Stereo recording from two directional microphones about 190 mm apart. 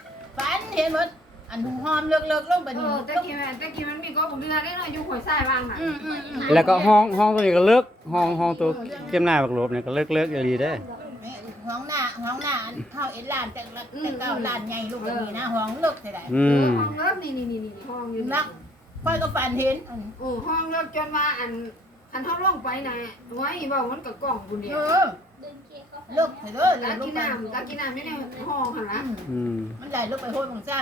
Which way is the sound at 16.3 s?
5° left (ahead or behind).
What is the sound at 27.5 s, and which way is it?
A woman's voice, 50° left (ahead or behind).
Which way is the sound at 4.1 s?
55° left (ahead or behind).